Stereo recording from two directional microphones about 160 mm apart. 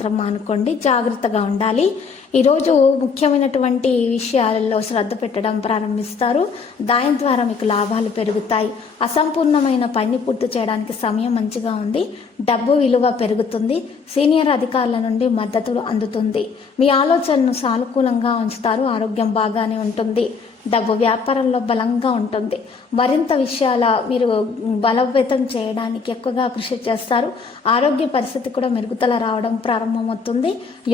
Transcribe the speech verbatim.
మానుకోండి, జాగ్రత్తగా ఉండాలి. ఈరోజు ముఖ్యమైనటువంటి విషయాలలో శ్రద్ధ పెట్టడం ప్రారంభిస్తారు. దాని ద్వారా మీకు లాభాలు పెరుగుతాయి. అసంపూర్ణమైన పని పూర్తి చేయడానికి సమయం మంచిగా ఉంది. డబ్బు విలువ పెరుగుతుంది. సీనియర్ అధికారుల నుండి మద్దతు అందుతుంది. మీ ఆలోచనను సానుకూలంగా ఉంచుతారు. ఆరోగ్యం బాగానే ఉంటుంది. డబ్బు వ్యాపారంలో బలంగా ఉంటుంది. మరింత విషయాల మీరు బలోపేతం చేయడానికి ఎక్కువగా కృషి చేస్తారు. ఆరోగ్య పరిస్థితి కూడా మెరుగుదల రావడం ప్రారంభమవుతుంది.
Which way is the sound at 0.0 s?
40° left (ahead or behind).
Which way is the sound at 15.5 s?
35° left (ahead or behind).